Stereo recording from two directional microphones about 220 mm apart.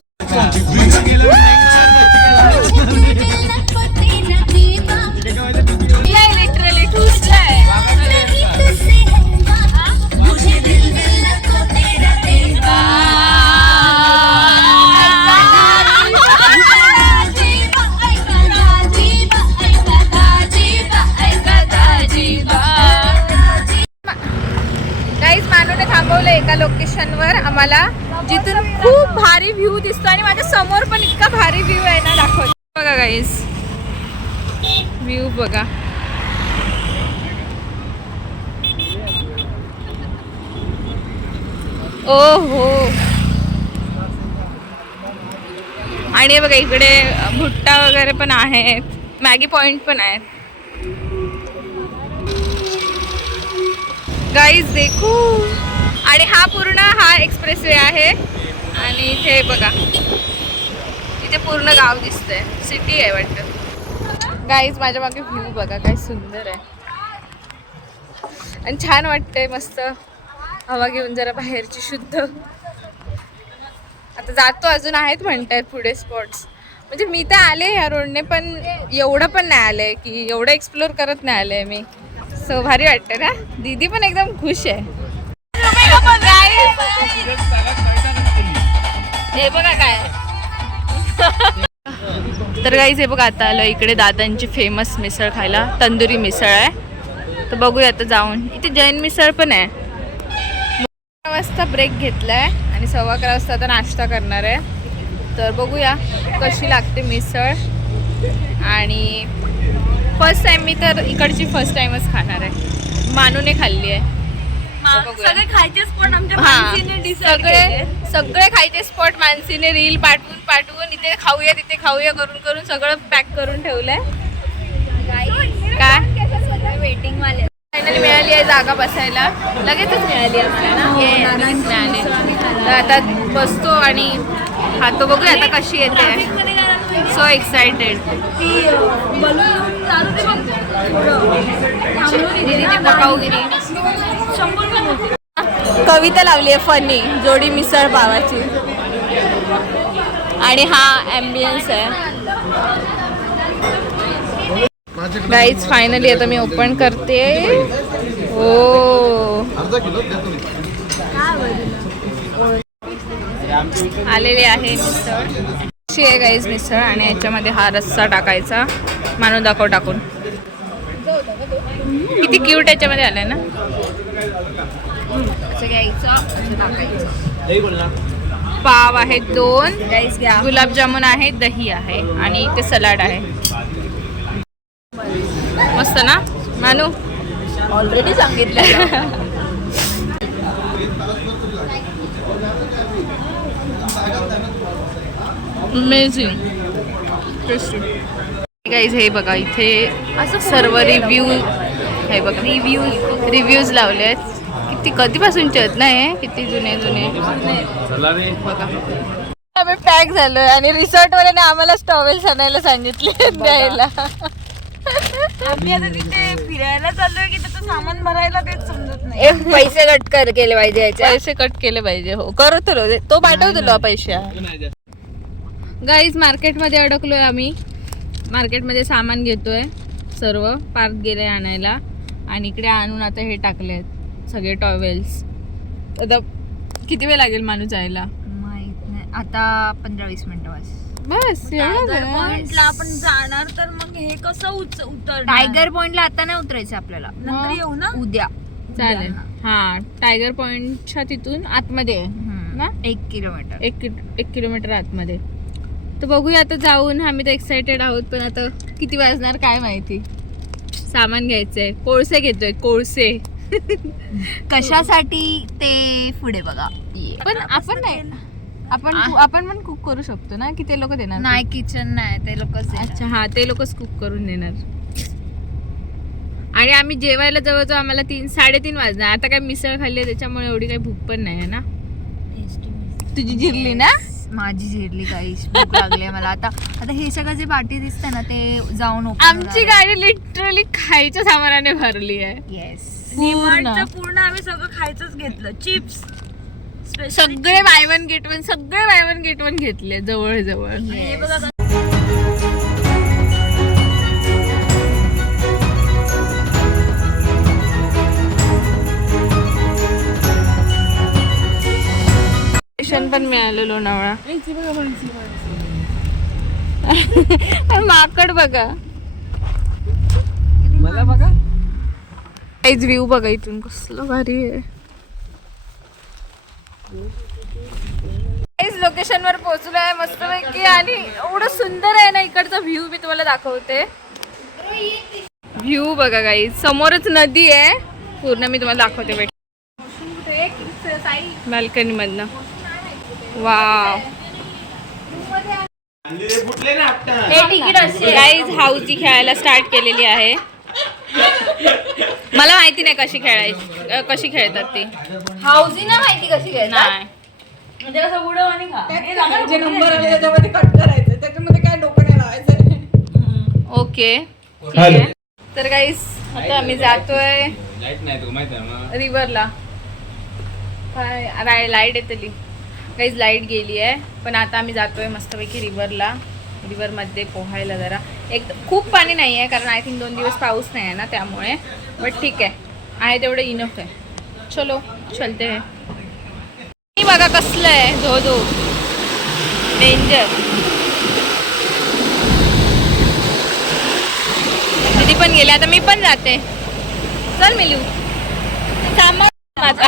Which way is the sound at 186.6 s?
10° left (ahead or behind).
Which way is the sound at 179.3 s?
15° left (ahead or behind).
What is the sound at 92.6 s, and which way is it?
Speech, 5° left (ahead or behind).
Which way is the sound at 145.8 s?
10° right (ahead or behind).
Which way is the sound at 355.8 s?
15° left (ahead or behind).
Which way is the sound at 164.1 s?
10° right (ahead or behind).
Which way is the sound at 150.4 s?
5° right (ahead or behind).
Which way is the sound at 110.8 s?
Centre (ahead or behind).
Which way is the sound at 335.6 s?
5° left (ahead or behind).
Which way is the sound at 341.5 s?
5° right (ahead or behind).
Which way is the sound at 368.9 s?
10° left (ahead or behind).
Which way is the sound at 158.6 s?
10° right (ahead or behind).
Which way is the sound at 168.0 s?
5° left (ahead or behind).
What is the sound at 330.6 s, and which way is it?
Speech, 10° left (ahead or behind).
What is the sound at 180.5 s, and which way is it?
A woman's voice, centre (ahead or behind).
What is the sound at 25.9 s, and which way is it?
A woman's voice, 15° left (ahead or behind).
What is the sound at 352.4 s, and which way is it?
A woman's voice, 5° left (ahead or behind).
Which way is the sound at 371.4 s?
5° left (ahead or behind).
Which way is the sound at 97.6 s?
10° left (ahead or behind).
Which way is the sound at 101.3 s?
10° left (ahead or behind).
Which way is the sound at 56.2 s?
10° left (ahead or behind).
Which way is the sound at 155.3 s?
5° right (ahead or behind).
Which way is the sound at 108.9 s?
40° left (ahead or behind).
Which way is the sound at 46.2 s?
5° left (ahead or behind).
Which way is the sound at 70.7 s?
15° left (ahead or behind).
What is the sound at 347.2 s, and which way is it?
Speech, 15° left (ahead or behind).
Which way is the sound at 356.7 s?
Centre (ahead or behind).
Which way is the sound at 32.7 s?
5° right (ahead or behind).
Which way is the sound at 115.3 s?
50° left (ahead or behind).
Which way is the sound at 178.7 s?
5° right (ahead or behind).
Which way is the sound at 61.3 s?
5° left (ahead or behind).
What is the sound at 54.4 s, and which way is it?
Speech, 5° left (ahead or behind).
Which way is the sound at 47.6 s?
5° left (ahead or behind).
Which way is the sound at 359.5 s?
20° right (ahead or behind).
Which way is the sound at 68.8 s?
15° left (ahead or behind).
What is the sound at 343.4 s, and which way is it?
A woman's voice, centre (ahead or behind).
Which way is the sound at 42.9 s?
35° left (ahead or behind).